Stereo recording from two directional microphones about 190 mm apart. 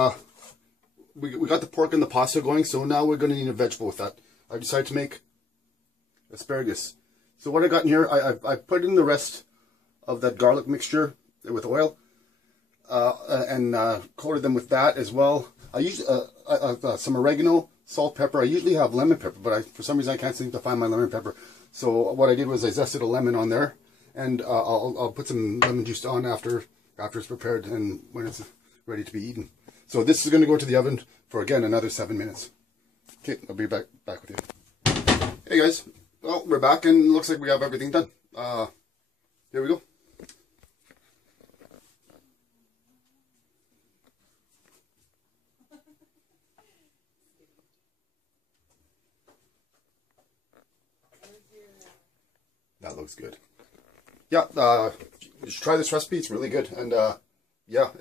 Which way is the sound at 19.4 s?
15° right (ahead or behind).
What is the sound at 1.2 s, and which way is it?
Speech, 5° right (ahead or behind).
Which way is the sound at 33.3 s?
10° right (ahead or behind).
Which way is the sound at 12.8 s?
15° right (ahead or behind).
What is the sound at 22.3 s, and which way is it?
Speech, 10° right (ahead or behind).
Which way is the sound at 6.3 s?
15° right (ahead or behind).